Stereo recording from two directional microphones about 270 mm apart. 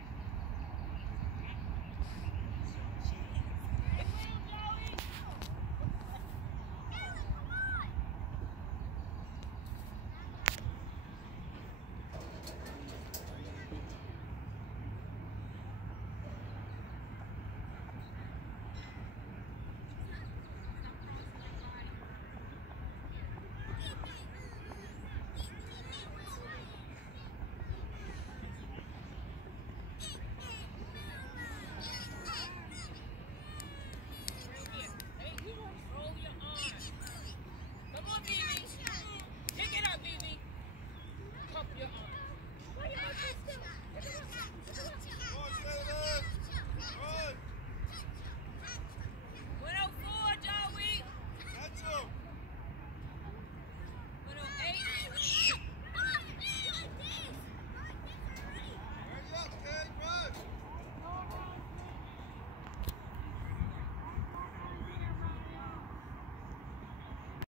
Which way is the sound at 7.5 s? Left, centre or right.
Left.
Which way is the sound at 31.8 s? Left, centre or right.
Left.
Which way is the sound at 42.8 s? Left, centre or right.
Left.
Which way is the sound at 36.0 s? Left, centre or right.
Left.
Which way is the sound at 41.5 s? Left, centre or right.
Left.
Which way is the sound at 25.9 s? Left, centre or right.
Left.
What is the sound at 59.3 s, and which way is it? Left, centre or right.
Vehicle, left.